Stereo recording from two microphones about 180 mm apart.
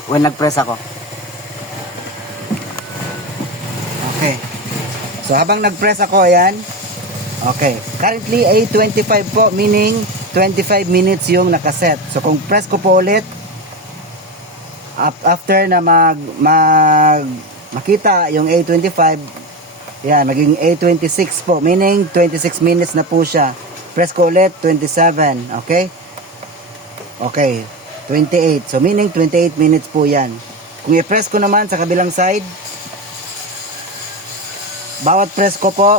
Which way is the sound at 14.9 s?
50° right (ahead or behind).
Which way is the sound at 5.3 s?
60° right (ahead or behind).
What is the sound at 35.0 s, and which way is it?
Speech, 45° right (ahead or behind).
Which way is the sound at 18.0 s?
55° right (ahead or behind).